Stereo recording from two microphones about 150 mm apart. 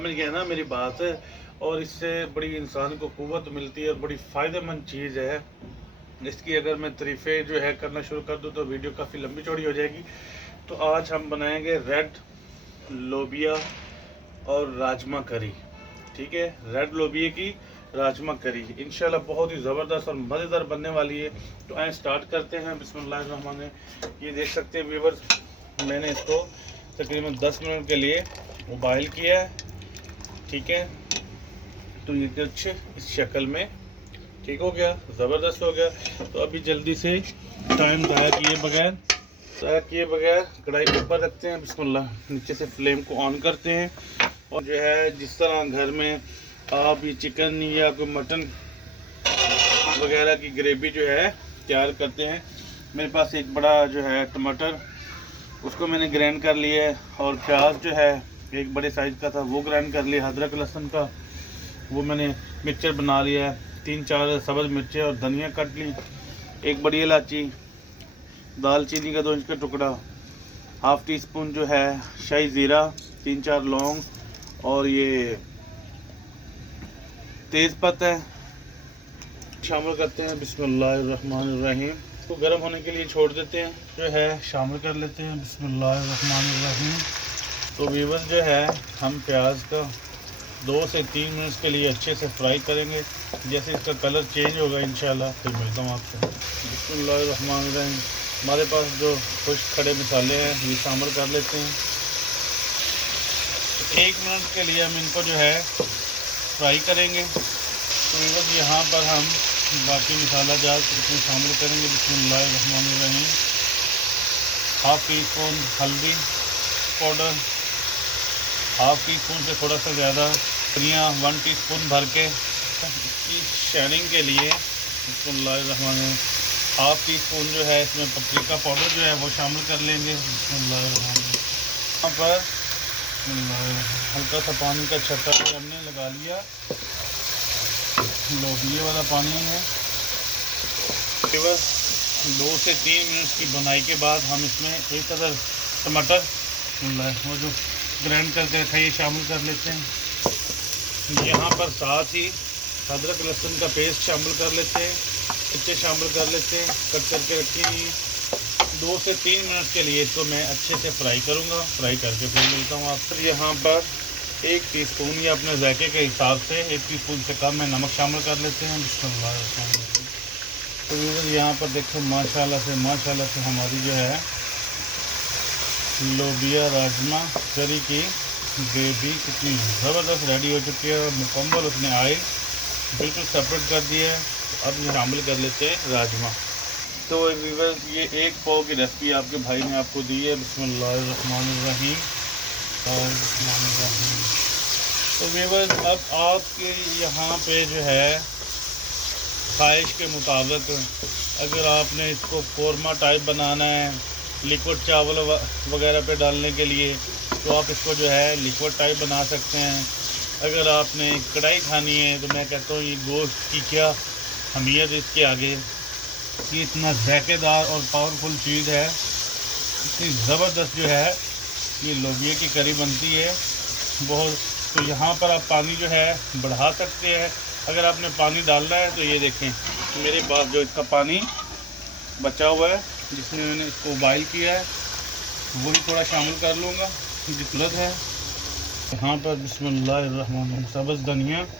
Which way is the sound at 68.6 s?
25° right (ahead or behind).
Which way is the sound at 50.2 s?
70° right (ahead or behind).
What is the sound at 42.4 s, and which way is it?
Speech, 50° right (ahead or behind).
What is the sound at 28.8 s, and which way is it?
Cutlery, 60° right (ahead or behind).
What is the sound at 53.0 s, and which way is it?
Speech, 25° right (ahead or behind).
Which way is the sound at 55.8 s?
20° right (ahead or behind).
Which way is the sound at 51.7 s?
50° right (ahead or behind).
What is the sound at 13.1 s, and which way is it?
Speech, centre (ahead or behind).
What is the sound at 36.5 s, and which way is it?
Cutlery, 60° right (ahead or behind).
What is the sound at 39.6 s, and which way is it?
Cutlery, 60° right (ahead or behind).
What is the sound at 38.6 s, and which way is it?
Speech, 45° right (ahead or behind).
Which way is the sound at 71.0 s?
20° right (ahead or behind).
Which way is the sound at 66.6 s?
10° right (ahead or behind).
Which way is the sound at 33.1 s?
70° right (ahead or behind).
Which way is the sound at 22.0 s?
Centre (ahead or behind).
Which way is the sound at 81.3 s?
40° right (ahead or behind).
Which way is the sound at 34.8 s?
60° right (ahead or behind).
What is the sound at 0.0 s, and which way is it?
Speech, centre (ahead or behind).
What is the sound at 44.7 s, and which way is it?
Speech, 70° right (ahead or behind).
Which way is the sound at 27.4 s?
50° right (ahead or behind).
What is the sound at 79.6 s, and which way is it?
Speech, 50° right (ahead or behind).